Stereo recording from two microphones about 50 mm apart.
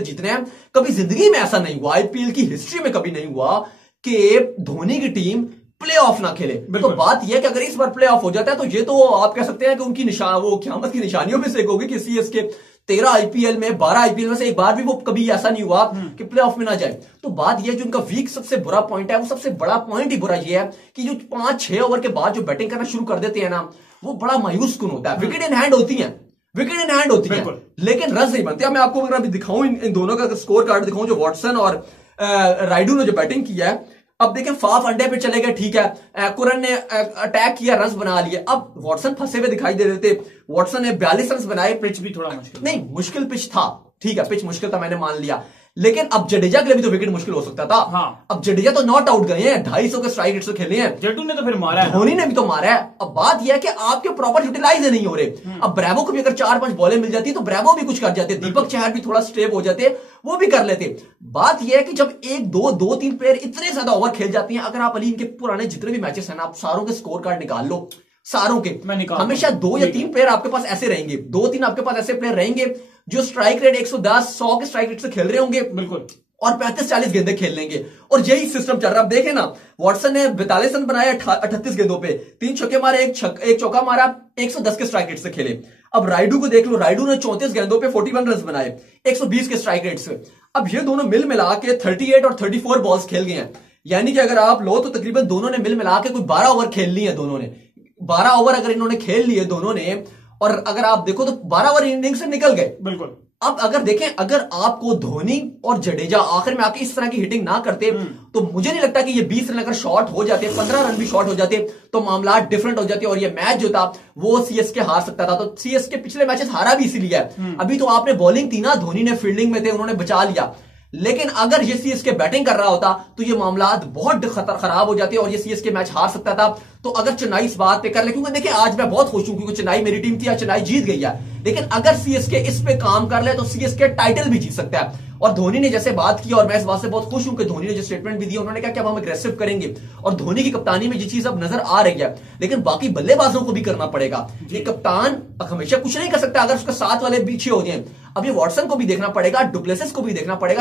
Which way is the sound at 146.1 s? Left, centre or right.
Centre.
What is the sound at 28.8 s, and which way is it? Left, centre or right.
Speech, centre.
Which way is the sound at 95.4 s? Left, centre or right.
Centre.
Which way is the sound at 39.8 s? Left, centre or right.
Centre.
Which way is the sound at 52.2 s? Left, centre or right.
Centre.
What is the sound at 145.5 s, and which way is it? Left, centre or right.
Speech, right.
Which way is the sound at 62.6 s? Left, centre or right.
Right.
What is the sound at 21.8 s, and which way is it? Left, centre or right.
Speech, centre.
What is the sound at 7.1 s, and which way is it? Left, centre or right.
Speech, centre.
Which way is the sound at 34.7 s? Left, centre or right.
Centre.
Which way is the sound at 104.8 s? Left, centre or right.
Right.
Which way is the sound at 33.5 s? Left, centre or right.
Right.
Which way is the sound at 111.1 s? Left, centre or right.
Centre.